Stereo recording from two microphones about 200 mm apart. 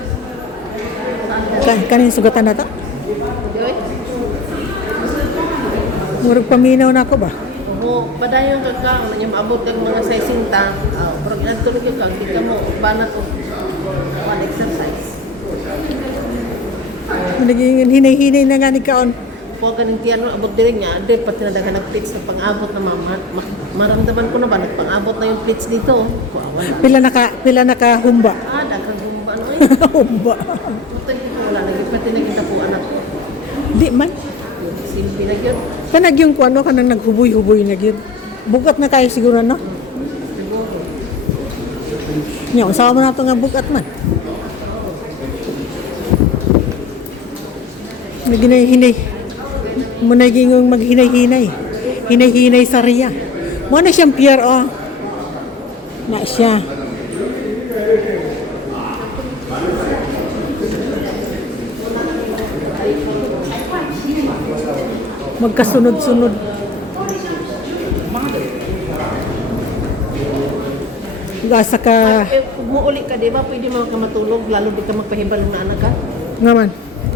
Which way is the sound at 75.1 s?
45° right (ahead or behind).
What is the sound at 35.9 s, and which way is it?
A man's voice, 50° left (ahead or behind).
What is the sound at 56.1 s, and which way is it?
A man's voice, 30° left (ahead or behind).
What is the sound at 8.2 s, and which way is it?
Speech, 60° right (ahead or behind).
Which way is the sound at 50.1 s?
40° left (ahead or behind).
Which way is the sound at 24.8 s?
65° right (ahead or behind).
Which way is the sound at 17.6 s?
50° left (ahead or behind).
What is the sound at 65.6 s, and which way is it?
A woman's voice, 10° left (ahead or behind).